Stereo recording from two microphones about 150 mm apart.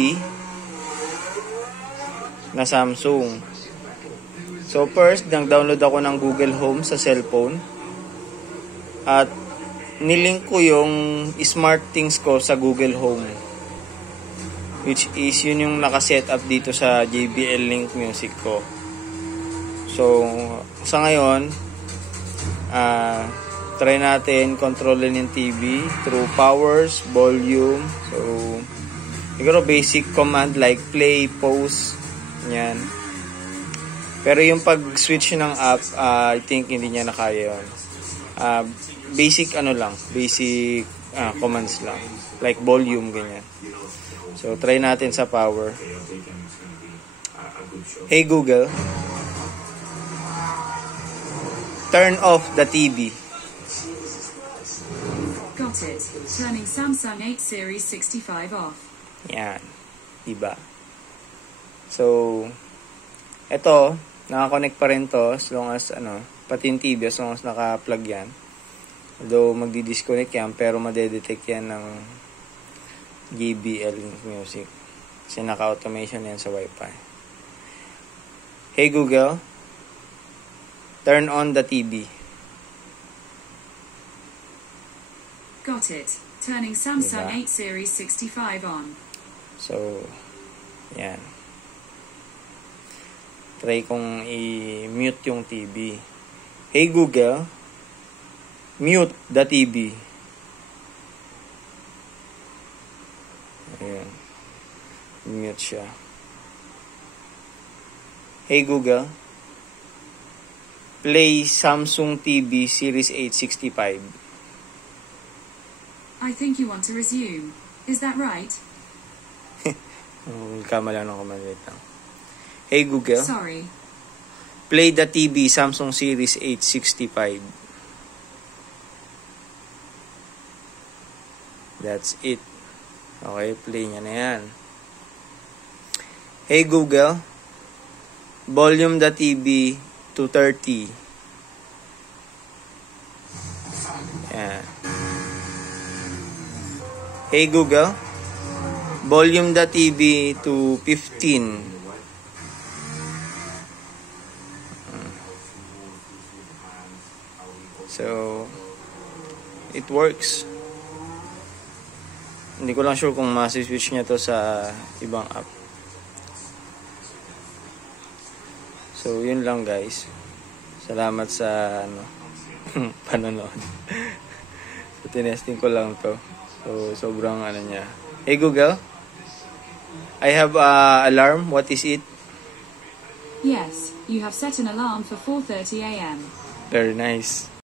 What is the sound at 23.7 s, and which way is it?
Speech, centre (ahead or behind).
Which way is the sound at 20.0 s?
10° right (ahead or behind).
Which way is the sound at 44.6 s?
Centre (ahead or behind).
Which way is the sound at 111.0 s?
10° left (ahead or behind).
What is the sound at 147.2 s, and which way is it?
Speech, centre (ahead or behind).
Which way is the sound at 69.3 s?
Centre (ahead or behind).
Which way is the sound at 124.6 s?
5° right (ahead or behind).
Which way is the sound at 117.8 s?
60° left (ahead or behind).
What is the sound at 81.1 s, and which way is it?
Speech, centre (ahead or behind).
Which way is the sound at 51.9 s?
Centre (ahead or behind).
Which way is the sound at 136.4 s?
Centre (ahead or behind).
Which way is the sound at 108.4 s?
10° left (ahead or behind).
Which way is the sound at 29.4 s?
10° right (ahead or behind).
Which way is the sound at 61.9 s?
15° left (ahead or behind).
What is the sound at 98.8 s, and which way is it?
Speech, 10° right (ahead or behind).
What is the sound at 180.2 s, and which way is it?
A man's voice, centre (ahead or behind).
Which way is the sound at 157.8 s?
Centre (ahead or behind).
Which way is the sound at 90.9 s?
Centre (ahead or behind).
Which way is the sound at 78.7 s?
Centre (ahead or behind).